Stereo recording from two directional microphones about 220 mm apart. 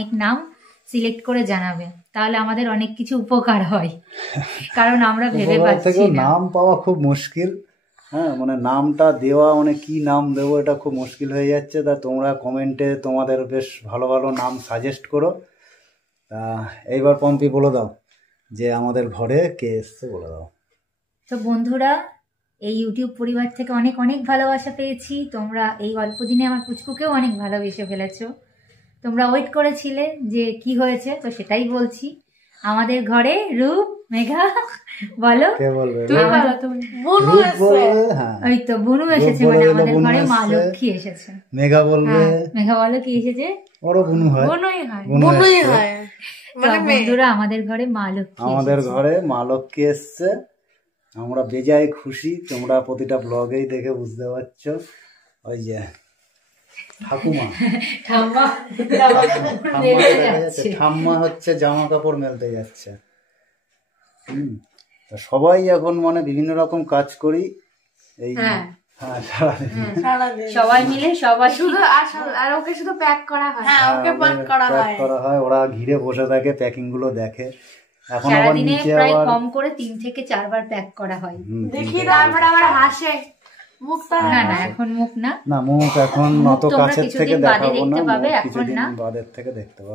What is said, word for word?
নাম সিলেক্ট করে জানাবে, তাহলে আমাদের অনেক কিছু উপকার হয়, কারণ আমরা ভেবে পাচ্ছি না। নাম পাওয়া খুব মুশকিল, হ্যাঁ মানে নামটা দেওয়া মানে কি নাম দেবো এটা খুব মুশকিল হয়ে যাচ্ছে। তা তোমরা কমেন্টে তোমাদের বেশ ভালো ভালো নাম সাজেস্ট করো। তা এইবার পম্পি বলে দাও যে আমাদের ঘরে কে এসছে বলে দাও। তো বন্ধুরা, এই ইউটিউব পরিবার থেকে অনেক অনেক ভালোবাসা পেয়েছি। তোমরা এই অল্প দিনে আমার পুচকুকেও অনেক ভালোবেসে ফেলেছো। তোমরা ওয়েট করেছিলে যে কি হয়েছে, তো সেটাই বলছি। আমাদের ঘরে রূপ, মেঘা বলো, ওই তো বুনু এসেছে, মানে আমাদের ঘরে মা লক্ষ্মী এসেছে। মেঘা বলবে, মেঘা বলো কি এসেছে? বুনুই হয়, বুনুই হয়। বন্ধুরা, আমাদের ঘরে মা লক্ষ্মী, আমাদের ঘরে মা লক্ষ্মী এসছে। আমরা বেজায় খুশি, তোমরা প্রতিটা ব্লগেই দেখে বুঝতে পারছো। ওই যে ঠাকুমা, ঠাম্মা হচ্ছে জামা কাপড় মেলতে যাচ্ছে। হম সবাই এখন মানে বিভিন্ন রকম কাজ করি এই সবাই মিলে, সবাই শুধু আর ওকে শুধু প্যাক করা হয়, ওকে প্যাক করা হয়, ওরা ঘিরে বসে থাকে, প্যাকিং গুলো দেখে। এখন সারাদিনে প্রায় কম করে তিন থেকে চারবার প্যাক করা হয়। দেখি তারপর আবার হাসে। না না এখন মুখ না, না মুখ এখন অত কাছের থেকে দেখাবো না, কিছুদিন বাদের থেকে দেখতে পাবে।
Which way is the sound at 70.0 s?
25° left (ahead or behind).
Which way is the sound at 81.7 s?
15° left (ahead or behind).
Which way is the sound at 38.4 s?
10° right (ahead or behind).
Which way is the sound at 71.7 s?
15° left (ahead or behind).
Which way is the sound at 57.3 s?
50° right (ahead or behind).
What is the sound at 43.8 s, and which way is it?
Speech, 40° right (ahead or behind).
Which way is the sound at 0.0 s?
5° right (ahead or behind).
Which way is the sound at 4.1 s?
25° right (ahead or behind).